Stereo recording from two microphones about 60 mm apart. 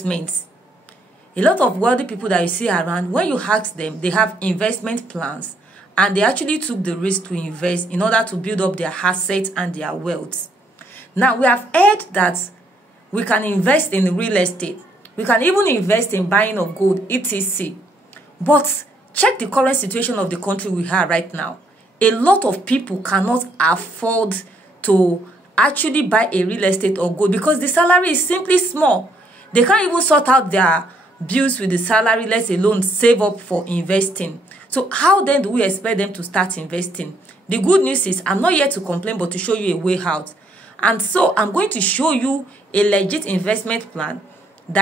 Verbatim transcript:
investments. A lot of wealthy people that you see around, when you ask them, they have investment plans, and they actually took the risk to invest in order to build up their assets and their wealth. Now, we have heard that we can invest in real estate. We can even invest in buying of gold, et cetera. But check the current situation of the country we have right now. A lot of people cannot afford to actually buy a real estate or gold because the salary is simply small. They can't even sort out their bills with the salary, let alone save up for investing. So how then do we expect them to start investing? The good news is I'm not here to complain, but to show you a way out. And so I'm going to show you a legit investment plan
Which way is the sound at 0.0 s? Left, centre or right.
Left.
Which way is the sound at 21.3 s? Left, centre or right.
Left.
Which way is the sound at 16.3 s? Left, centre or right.
Left.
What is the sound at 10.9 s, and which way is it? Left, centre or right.
A woman's voice, left.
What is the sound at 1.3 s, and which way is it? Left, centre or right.
A woman's voice, left.